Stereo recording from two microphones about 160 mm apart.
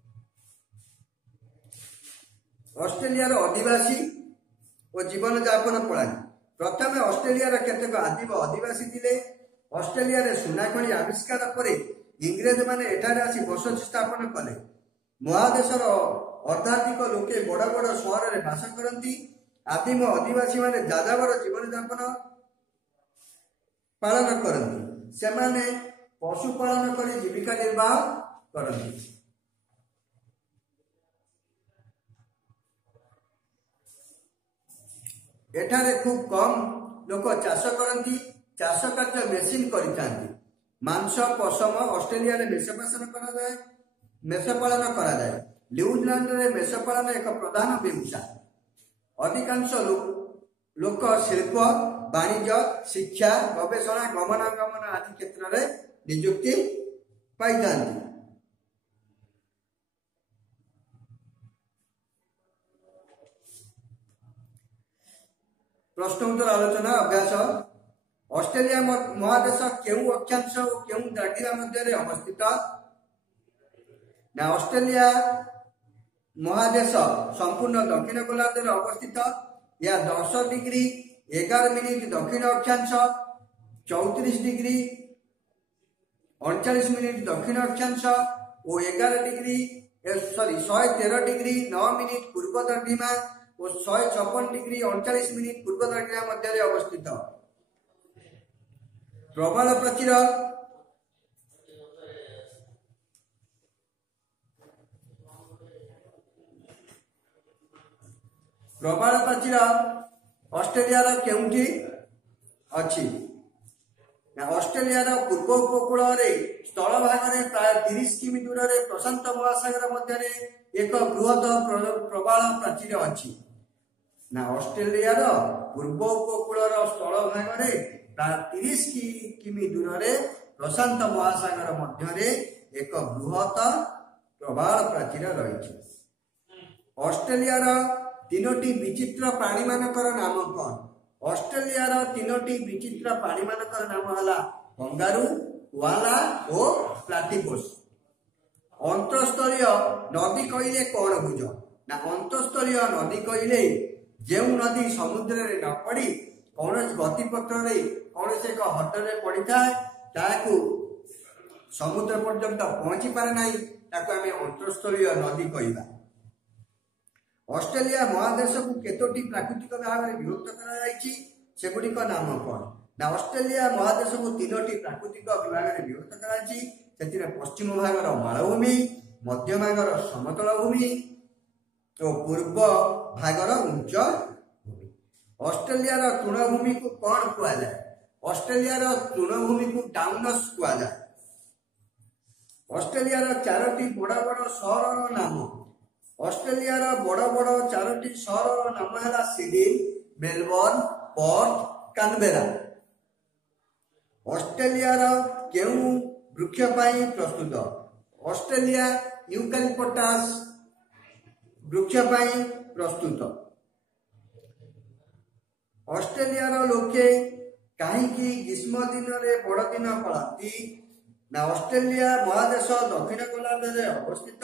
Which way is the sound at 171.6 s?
Centre (ahead or behind).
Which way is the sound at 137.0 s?
Centre (ahead or behind).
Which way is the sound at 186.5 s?
10° left (ahead or behind).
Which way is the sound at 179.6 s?
Centre (ahead or behind).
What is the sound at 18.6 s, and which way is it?
A man's voice, 5° left (ahead or behind).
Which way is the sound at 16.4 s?
15° left (ahead or behind).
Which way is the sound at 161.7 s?
Centre (ahead or behind).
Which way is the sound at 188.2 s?
Centre (ahead or behind).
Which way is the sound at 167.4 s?
5° right (ahead or behind).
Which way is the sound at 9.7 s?
15° left (ahead or behind).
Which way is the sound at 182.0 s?
Centre (ahead or behind).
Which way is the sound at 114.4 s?
Centre (ahead or behind).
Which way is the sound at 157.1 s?
Centre (ahead or behind).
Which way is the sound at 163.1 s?
5° right (ahead or behind).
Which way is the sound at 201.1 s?
Centre (ahead or behind).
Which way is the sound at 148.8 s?
Centre (ahead or behind).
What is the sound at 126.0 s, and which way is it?
A man's voice, 5° left (ahead or behind).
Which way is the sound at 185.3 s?
Centre (ahead or behind).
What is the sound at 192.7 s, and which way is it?
Speech, centre (ahead or behind).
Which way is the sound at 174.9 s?
15° left (ahead or behind).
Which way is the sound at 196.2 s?
Centre (ahead or behind).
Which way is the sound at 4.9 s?
Centre (ahead or behind).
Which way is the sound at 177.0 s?
Centre (ahead or behind).